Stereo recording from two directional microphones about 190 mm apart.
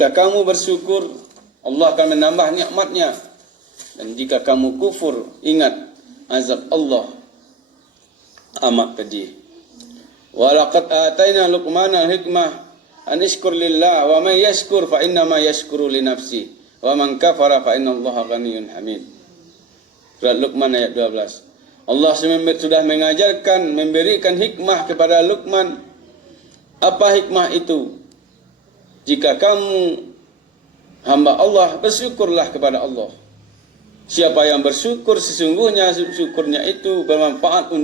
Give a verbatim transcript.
Jika kamu bersyukur, Allah akan menambah nikmatnya. Dan jika kamu kufur, ingat azab Allah amat pedih. Wa laqad atayna Luqmana al-hikmah an yashkur lillah wa man yashkur fa inna ma yashkuru li nafsi wa man kafara fa inna Allaha ghaniyyun hamid. Surat Luqman ayat dua belas. Allah sudah mengajarkan, memberikan hikmah kepada Luqman. Apa hikmah itu? Jika kamu hamba Allah, bersyukurlah kepada Allah. Siapa yang bersyukur, sesungguhnya syukurnya itu bermanfaat untuk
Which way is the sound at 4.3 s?
40° right (ahead or behind).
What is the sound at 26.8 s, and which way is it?
A man's voice, 40° right (ahead or behind).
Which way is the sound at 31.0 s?
40° right (ahead or behind).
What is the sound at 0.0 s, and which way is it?
A man's voice, 40° right (ahead or behind).